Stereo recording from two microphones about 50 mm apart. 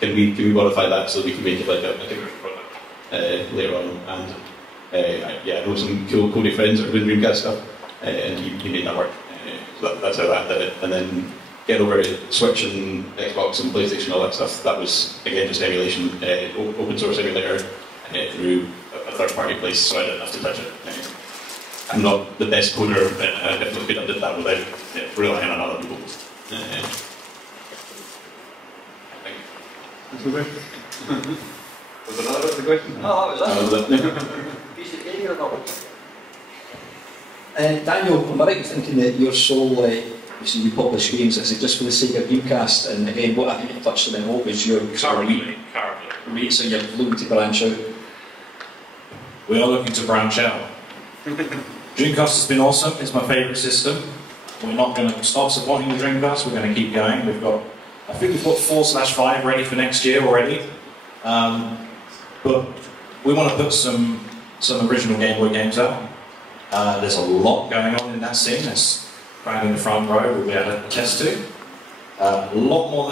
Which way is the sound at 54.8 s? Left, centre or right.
Left.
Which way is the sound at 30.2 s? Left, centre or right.
Centre.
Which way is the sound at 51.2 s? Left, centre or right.
Centre.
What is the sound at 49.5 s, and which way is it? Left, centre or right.
A man's voice, left.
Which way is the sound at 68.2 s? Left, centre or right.
Centre.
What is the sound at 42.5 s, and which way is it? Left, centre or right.
A man's voice, centre.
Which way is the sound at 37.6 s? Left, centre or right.
Centre.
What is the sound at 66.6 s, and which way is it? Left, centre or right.
A man's voice, centre.